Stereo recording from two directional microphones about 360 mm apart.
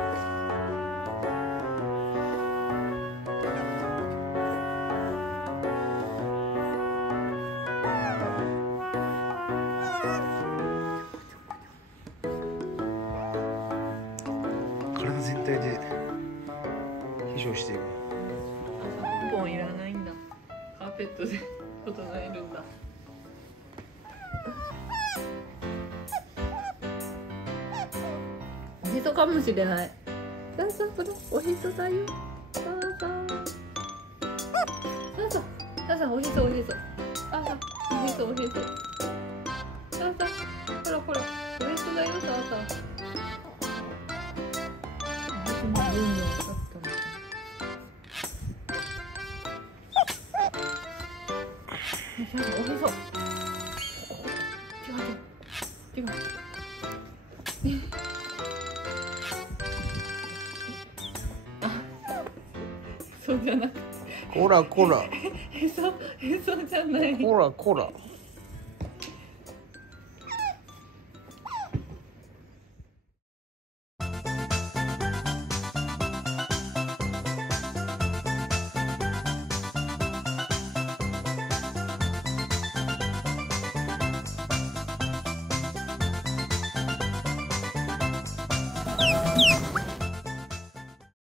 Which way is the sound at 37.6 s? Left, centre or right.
Centre.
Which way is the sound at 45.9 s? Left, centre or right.
Centre.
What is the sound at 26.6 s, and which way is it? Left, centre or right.
Music, centre.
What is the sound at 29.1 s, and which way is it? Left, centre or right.
A woman's voice, centre.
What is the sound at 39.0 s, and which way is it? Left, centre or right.
Music, centre.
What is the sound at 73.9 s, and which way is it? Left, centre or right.
Music, centre.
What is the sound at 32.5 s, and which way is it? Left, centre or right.
Music, centre.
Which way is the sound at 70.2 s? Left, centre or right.
Right.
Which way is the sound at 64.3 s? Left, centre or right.
Centre.